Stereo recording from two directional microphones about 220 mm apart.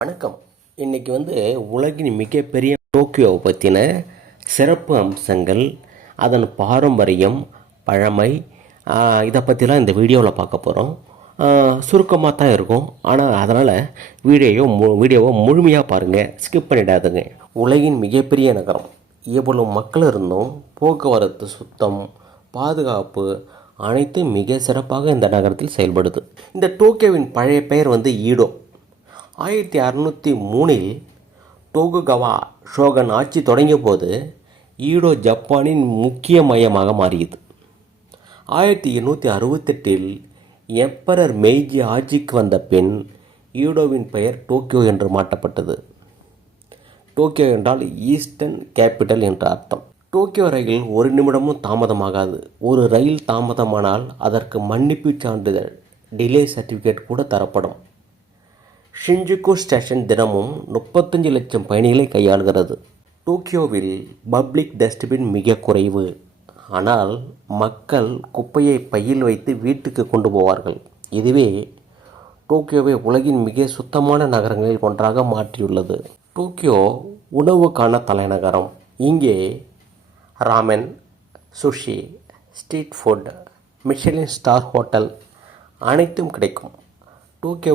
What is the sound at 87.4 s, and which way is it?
Speech, 20° right (ahead or behind).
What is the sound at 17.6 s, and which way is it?
Speech, 20° right (ahead or behind).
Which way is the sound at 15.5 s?
40° right (ahead or behind).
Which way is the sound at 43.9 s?
20° right (ahead or behind).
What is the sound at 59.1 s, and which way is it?
Speech, 15° right (ahead or behind).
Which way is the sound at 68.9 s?
5° right (ahead or behind).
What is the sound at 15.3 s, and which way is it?
Speech, 25° right (ahead or behind).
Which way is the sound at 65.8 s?
20° right (ahead or behind).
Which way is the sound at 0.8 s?
25° right (ahead or behind).